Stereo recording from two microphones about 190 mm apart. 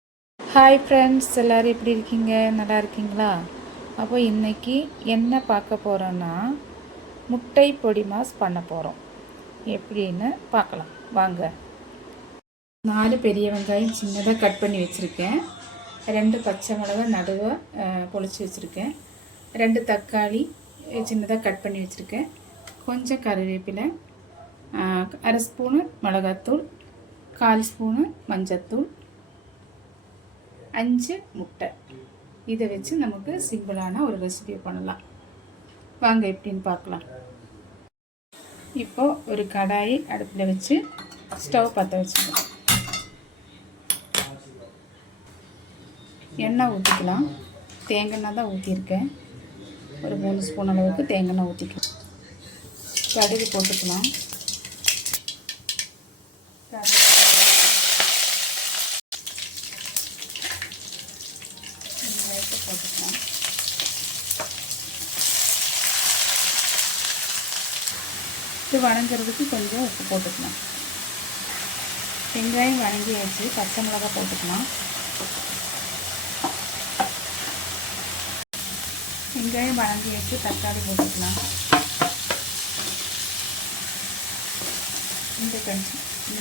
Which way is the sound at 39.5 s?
35° left (ahead or behind).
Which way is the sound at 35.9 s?
40° right (ahead or behind).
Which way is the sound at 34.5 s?
45° right (ahead or behind).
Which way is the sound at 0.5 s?
40° right (ahead or behind).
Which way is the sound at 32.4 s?
45° right (ahead or behind).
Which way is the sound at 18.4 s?
45° right (ahead or behind).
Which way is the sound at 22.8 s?
45° right (ahead or behind).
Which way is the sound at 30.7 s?
45° right (ahead or behind).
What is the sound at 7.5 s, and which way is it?
A woman's voice, 40° right (ahead or behind).